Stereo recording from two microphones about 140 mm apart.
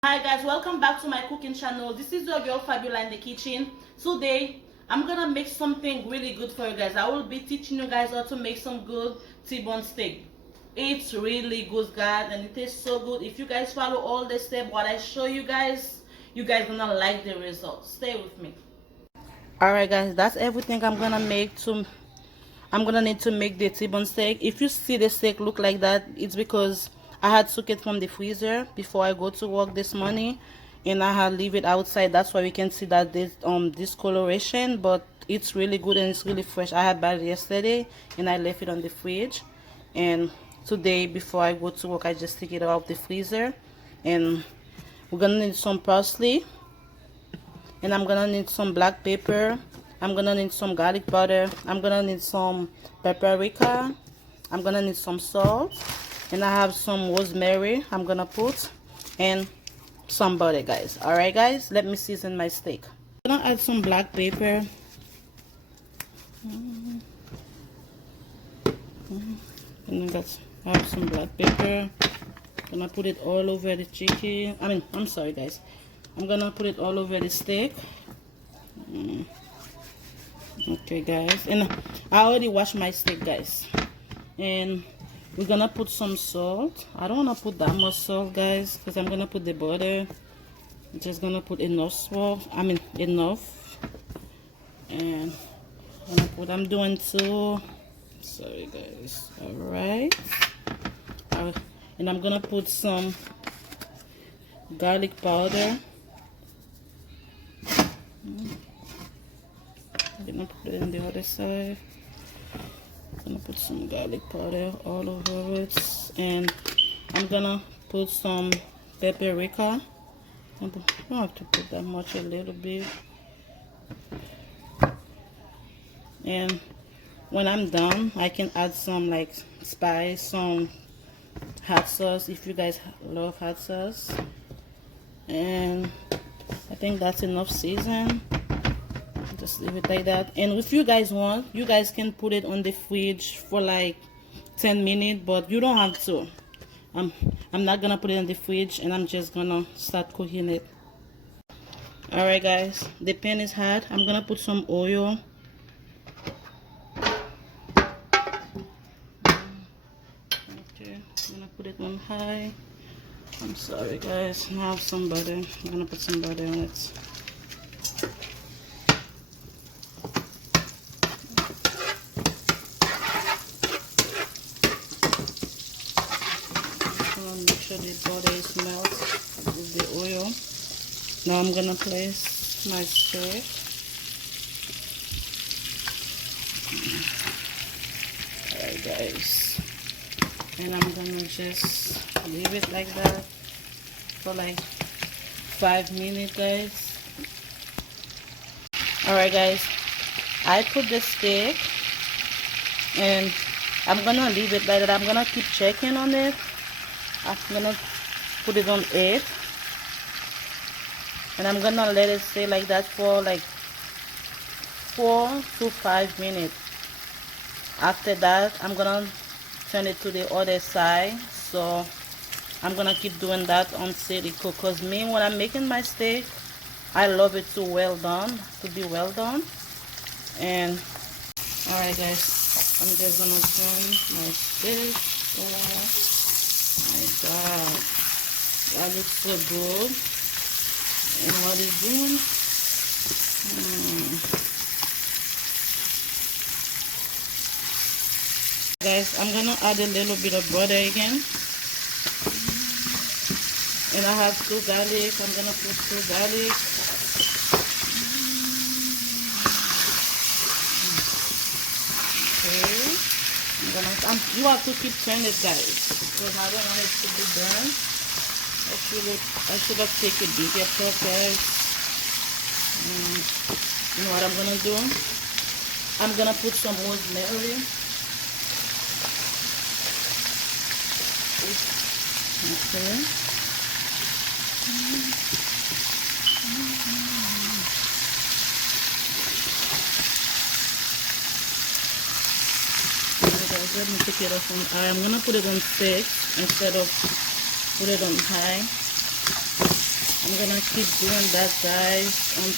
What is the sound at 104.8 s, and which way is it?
Speech, 70° left (ahead or behind).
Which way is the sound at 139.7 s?
60° left (ahead or behind).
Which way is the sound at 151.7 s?
60° right (ahead or behind).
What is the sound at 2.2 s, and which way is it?
Speech, 5° left (ahead or behind).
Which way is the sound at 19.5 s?
5° left (ahead or behind).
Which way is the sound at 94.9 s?
50° left (ahead or behind).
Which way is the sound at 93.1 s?
50° left (ahead or behind).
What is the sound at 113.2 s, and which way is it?
Speech, 70° left (ahead or behind).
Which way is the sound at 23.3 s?
5° left (ahead or behind).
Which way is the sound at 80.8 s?
65° left (ahead or behind).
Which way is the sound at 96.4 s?
55° left (ahead or behind).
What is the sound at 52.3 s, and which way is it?
Speech, 25° left (ahead or behind).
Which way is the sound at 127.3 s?
55° left (ahead or behind).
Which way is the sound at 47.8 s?
10° left (ahead or behind).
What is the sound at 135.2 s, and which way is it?
Speech, 65° left (ahead or behind).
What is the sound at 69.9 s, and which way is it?
Speech, 60° left (ahead or behind).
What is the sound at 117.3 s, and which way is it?
Speech, 55° left (ahead or behind).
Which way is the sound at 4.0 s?
Centre (ahead or behind).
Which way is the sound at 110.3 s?
70° left (ahead or behind).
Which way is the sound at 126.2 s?
60° left (ahead or behind).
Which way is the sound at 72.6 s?
65° left (ahead or behind).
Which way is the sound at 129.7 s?
90° left.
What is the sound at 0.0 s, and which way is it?
Speech, centre (ahead or behind).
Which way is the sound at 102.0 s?
55° left (ahead or behind).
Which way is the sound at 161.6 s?
70° right (ahead or behind).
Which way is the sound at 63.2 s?
70° left (ahead or behind).